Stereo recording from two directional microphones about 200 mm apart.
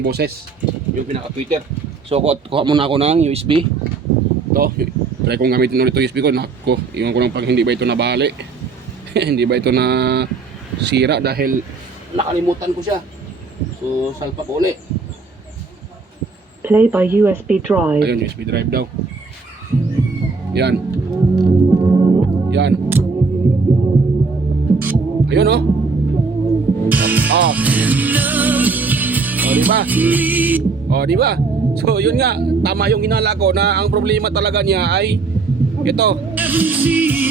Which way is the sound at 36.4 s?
10° right (ahead or behind).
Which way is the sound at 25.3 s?
55° right (ahead or behind).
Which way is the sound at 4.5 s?
50° right (ahead or behind).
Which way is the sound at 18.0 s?
55° right (ahead or behind).